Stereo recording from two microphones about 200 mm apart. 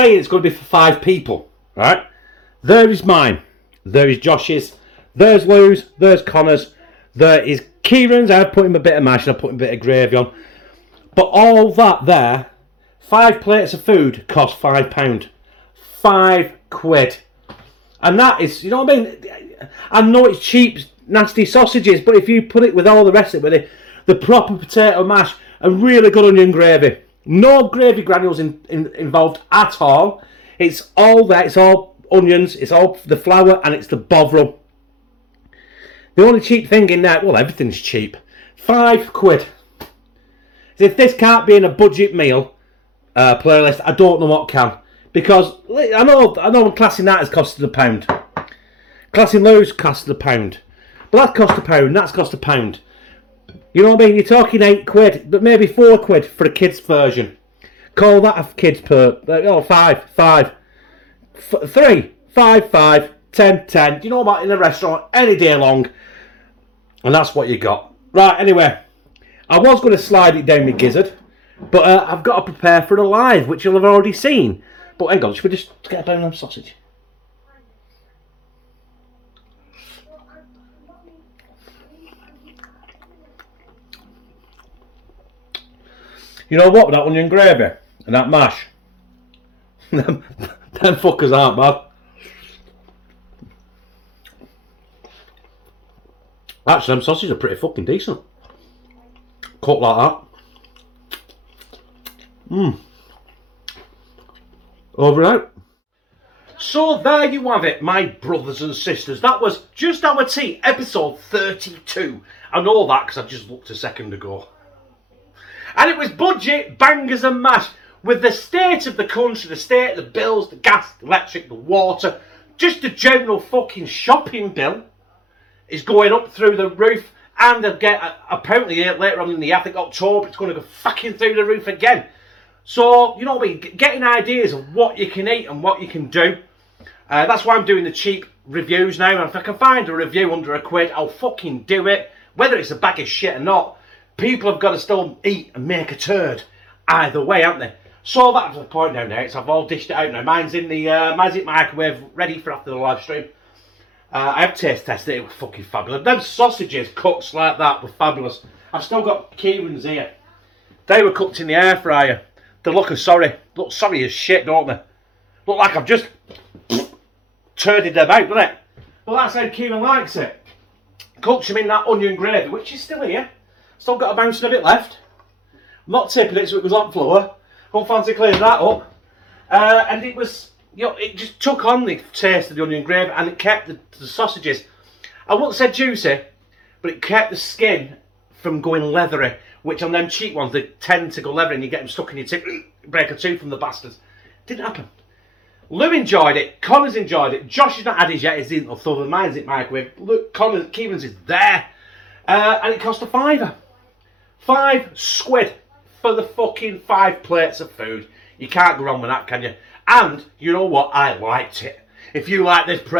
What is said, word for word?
It's going to be for five people, right? There is mine. There is Josh's. There's Lou's. There's Connor's. There is Kieran's. I put him a bit of mash and I put him a bit of gravy on. But all that there, five plates of food cost five pounds. Five quid. And that is, you know what I mean? I know it's cheap, nasty sausages, but if you put it with all the rest of it, with the, the proper potato mash and really good onion gravy, no gravy granules in, in, involved at all. It's all there. It's all onions. It's all the flour and it's the bovril. The only cheap thing in there, well, everything's cheap. Five quid. If this can't be in a budget meal uh, playlist, I don't know what can. Because I know, I know, classing that has costed a pound. Classing Lou's costed a pound. But that cost a pound. That's cost a pound. You know what I mean? You're talking eight quid, but maybe four quid for a kids' version. Call that a kids' per. Oh, five, five, F- three, five, five, ten, ten. You know what? In a restaurant any day long, and that's what you got. Right. Anyway, I was going to slide it down my gizzard, but uh, I've got to prepare for the live, which you'll have already seen. But hang on, should we just get a bone of sausage? You know what, with that onion gravy and that mash, them, them fuckers aren't bad. Actually, them sausages are pretty fucking decent. Cut like that. Mmm. Over and out. So there you have it, my brothers and sisters. That was Just Our Tea, episode thirty-two. I know that because I just looked a second ago. And it was budget bangers and mash. With the state of the country, the state of the bills, the gas, the electric, the water, just the general fucking shopping bill is going up through the roof. And again, apparently later on in the year, I think October, it's going to go fucking through the roof again. So, you know what I mean, getting ideas of what you can eat and what you can do. Uh, that's why I'm doing the cheap reviews now. And if I can find a review under a quid, I'll fucking do it. Whether it's a bag of shit or not, people have got to still eat and make a turd. Either way, haven't they? So that's the point now, now. So I've all dished it out now. Mine's in the uh, mine's in microwave, ready for after the live stream. Uh, I have taste tested it. It was fucking fabulous. Them sausages cooked like that were fabulous. I've still got Kieran's here. They were cooked in the air fryer. They look sorry. Look sorry as shit, don't they? Look like I've just turded them out, doesn't it? But that's how Kieran likes it. Cooked them in that onion gravy, which is still here. Still got a bounce of it left. I'm not tipping it so it was on flour. Don't fancy cleaning that up. Uh, and it was, you know, it just took on the taste of the onion gravy and it kept the, the sausages, I wouldn't say juicy, but it kept the skin from going leathery. Which on them cheap ones, they tend to go leathery and you get them stuck in your teeth, break a tooth from the bastards. Didn't happen. Lou enjoyed it, Connor's enjoyed it, Josh has not had his yet, he's in the mine's in microwave. Look, Connor, Kieran's is there. Uh, and it cost a fiver. Five squid for the fucking five plates of food. You can't go wrong with that, can you? And, you know what, I liked it. If you like this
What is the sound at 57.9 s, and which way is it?
Speech, 60° left (ahead or behind).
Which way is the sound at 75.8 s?
55° left (ahead or behind).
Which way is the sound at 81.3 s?
60° left (ahead or behind).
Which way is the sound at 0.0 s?
30° left (ahead or behind).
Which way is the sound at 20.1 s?
50° left (ahead or behind).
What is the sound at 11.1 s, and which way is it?
Speech, 40° left (ahead or behind).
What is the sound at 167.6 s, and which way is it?
Speech, centre (ahead or behind).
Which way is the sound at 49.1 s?
60° left (ahead or behind).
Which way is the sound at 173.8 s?
15° left (ahead or behind).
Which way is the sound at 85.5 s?
45° left (ahead or behind).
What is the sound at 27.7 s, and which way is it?
Speech, 30° left (ahead or behind).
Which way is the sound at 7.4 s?
40° left (ahead or behind).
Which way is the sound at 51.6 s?
60° left (ahead or behind).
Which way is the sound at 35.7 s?
60° left (ahead or behind).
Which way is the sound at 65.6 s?
50° left (ahead or behind).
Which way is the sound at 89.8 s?
60° left (ahead or behind).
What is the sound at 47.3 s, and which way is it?
Speech, 60° left (ahead or behind).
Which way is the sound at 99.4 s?
25° left (ahead or behind).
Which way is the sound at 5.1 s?
50° left (ahead or behind).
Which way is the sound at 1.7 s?
15° left (ahead or behind).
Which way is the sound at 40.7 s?
40° left (ahead or behind).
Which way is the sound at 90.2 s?
55° left (ahead or behind).